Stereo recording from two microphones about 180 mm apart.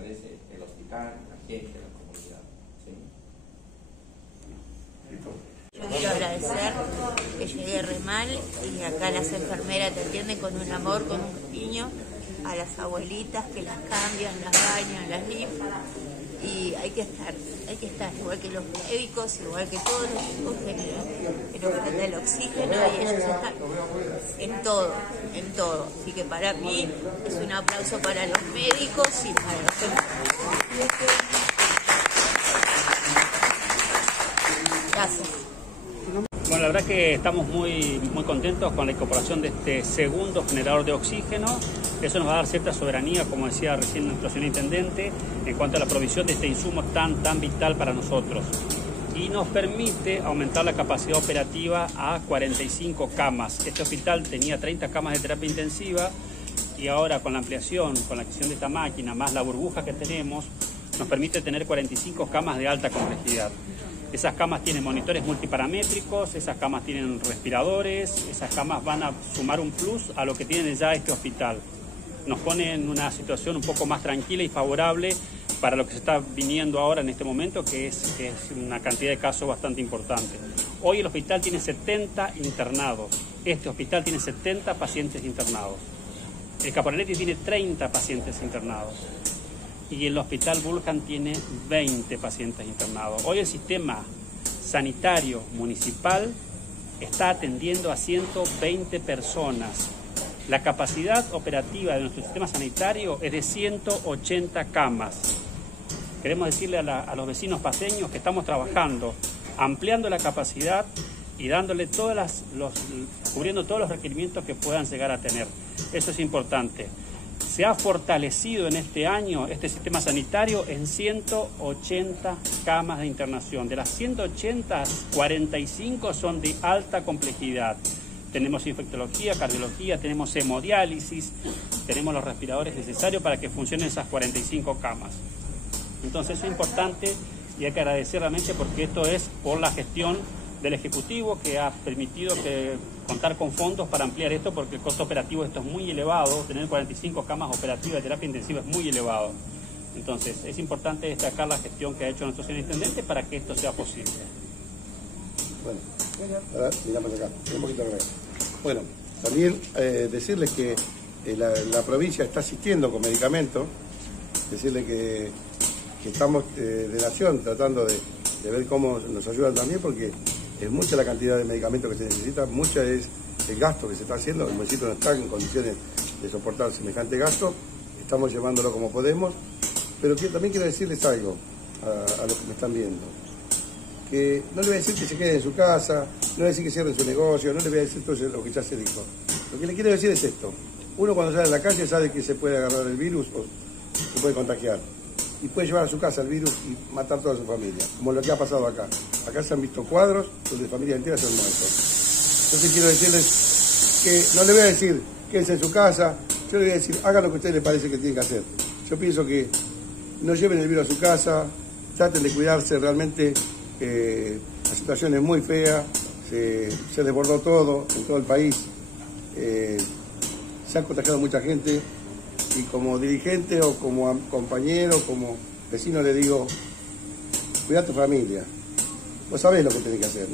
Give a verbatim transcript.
el hospital, la gente, la comunidad. ¿Sí? Yo quiero agradecer que llegué re mal y acá las enfermeras te atienden con un amor, con un cariño, a las abuelitas que las cambian, las bañan, las limpian, y hay que estar, hay que estar igual que los médicos, igual que todos los chicos que nos dan el oxígeno, y ellos están en todo, en todo. Así que para mí es un aplauso para los médicos y para los enfermeros. Gracias. Bueno, la verdad que estamos muy, muy contentos con la incorporación de este segundo generador de oxígeno. Eso nos va a dar cierta soberanía, como decía recién nuestro señor intendente, en cuanto a la provisión de este insumo tan, tan vital para nosotros. Y nos permite aumentar la capacidad operativa a cuarenta y cinco camas. Este hospital tenía treinta camas de terapia intensiva y ahora con la ampliación, con la adquisición de esta máquina, más la burbuja que tenemos, nos permite tener cuarenta y cinco camas de alta complejidad. Esas camas tienen monitores multiparamétricos, esas camas tienen respiradores, esas camas van a sumar un plus a lo que tiene ya este hospital. Nos pone en una situación un poco más tranquila y favorable para lo que se está viniendo ahora en este momento, que es, que es una cantidad de casos bastante importante. Hoy el hospital tiene setenta internados, este hospital tiene setenta pacientes internados. El Caporaletti tiene treinta pacientes internados. Y el Hospital Vulcan tiene veinte pacientes internados. Hoy el sistema sanitario municipal está atendiendo a ciento veinte personas. La capacidad operativa de nuestro sistema sanitario es de ciento ochenta camas. Queremos decirle a, la, a los vecinos paseños que estamos trabajando, ampliando la capacidad y dándole todas las, los, cubriendo todos los requerimientos que puedan llegar a tener. Eso es importante. Se ha fortalecido en este año este sistema sanitario en ciento ochenta camas de internación. De las ciento ochenta, cuarenta y cinco son de alta complejidad. Tenemos infectología, cardiología, tenemos hemodiálisis, tenemos los respiradores necesarios para que funcionen esas cuarenta y cinco camas. Entonces eso es importante y hay que agradecer realmente, porque esto es por la gestión del Ejecutivo, que ha permitido que contar con fondos para ampliar esto, porque el costo operativo de esto es muy elevado. Tener cuarenta y cinco camas operativas de terapia intensiva es muy elevado. Entonces es importante destacar la gestión que ha hecho nuestro señor intendente para que esto sea posible. Bueno, ahora miramos acá, un poquito de Bueno, también eh, decirles que eh, la, la provincia está asistiendo con medicamentos, decirles que, que estamos eh, de nación tratando de, de ver cómo nos ayudan también, porque es mucha la cantidad de medicamentos que se necesita, mucha es el gasto que se está haciendo. El municipio no está en condiciones de soportar semejante gasto, estamos llevándolo como podemos, pero que, también quiero decirles algo a, a los que me están viendo, que no le voy a decir que se queden en su casa, no le voy a decir que cierren su negocio, no le voy a decir todo lo que ya se dijo. Lo que le quiero decir es esto: uno cuando sale a la calle sabe que se puede agarrar el virus o se puede contagiar, y puede llevar a su casa el virus y matar a toda su familia, como lo que ha pasado acá. Acá se han visto cuadros donde familias enteras se han muerto. Entonces quiero decirles que no le voy a decir quédense en su casa, yo le voy a decir hagan lo que a ustedes les parece que tienen que hacer. Yo pienso que no lleven el virus a su casa, traten de cuidarse. Realmente eh, la situación es muy fea, se, se desbordó todo en todo el país, eh, se ha contagiado mucha gente, y como dirigente o como compañero, como vecino le digo, cuida a tu familia, vos sabés lo que tenés que hacer.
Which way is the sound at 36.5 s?
Centre (ahead or behind).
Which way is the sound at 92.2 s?
Centre (ahead or behind).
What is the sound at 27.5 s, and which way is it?
Speech, 5° right (ahead or behind).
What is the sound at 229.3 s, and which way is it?
Speech, 20° right (ahead or behind).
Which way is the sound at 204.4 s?
10° right (ahead or behind).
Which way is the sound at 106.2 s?
5° right (ahead or behind).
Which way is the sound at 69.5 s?
5° right (ahead or behind).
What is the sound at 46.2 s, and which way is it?
Speech, centre (ahead or behind).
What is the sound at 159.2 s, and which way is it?
Speech, centre (ahead or behind).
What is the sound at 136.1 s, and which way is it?
Speech, 10° right (ahead or behind).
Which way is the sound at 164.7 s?
15° right (ahead or behind).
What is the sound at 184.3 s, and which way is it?
Speech, 15° right (ahead or behind).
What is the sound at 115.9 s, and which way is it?
Speech, centre (ahead or behind).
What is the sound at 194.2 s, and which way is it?
Speech, 15° right (ahead or behind).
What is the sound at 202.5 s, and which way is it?
Speech, 30° right (ahead or behind).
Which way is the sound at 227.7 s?
20° right (ahead or behind).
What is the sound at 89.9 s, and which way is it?
Speech, 5° right (ahead or behind).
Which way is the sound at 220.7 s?
15° right (ahead or behind).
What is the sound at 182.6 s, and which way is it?
Speech, 15° right (ahead or behind).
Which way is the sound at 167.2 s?
15° right (ahead or behind).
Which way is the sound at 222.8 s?
15° right (ahead or behind).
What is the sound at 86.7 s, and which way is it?
Speech, centre (ahead or behind).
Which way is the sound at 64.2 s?
Centre (ahead or behind).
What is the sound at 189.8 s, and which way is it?
Speech, 5° right (ahead or behind).